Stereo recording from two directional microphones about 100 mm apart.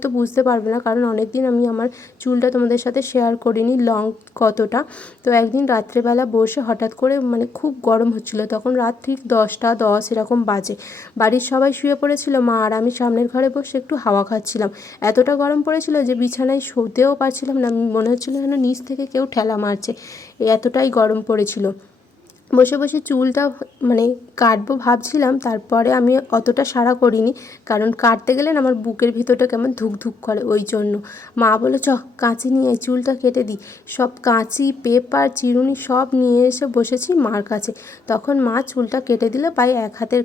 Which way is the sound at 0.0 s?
25° left (ahead or behind).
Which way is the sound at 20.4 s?
35° left (ahead or behind).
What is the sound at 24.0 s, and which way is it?
A woman's voice, 35° left (ahead or behind).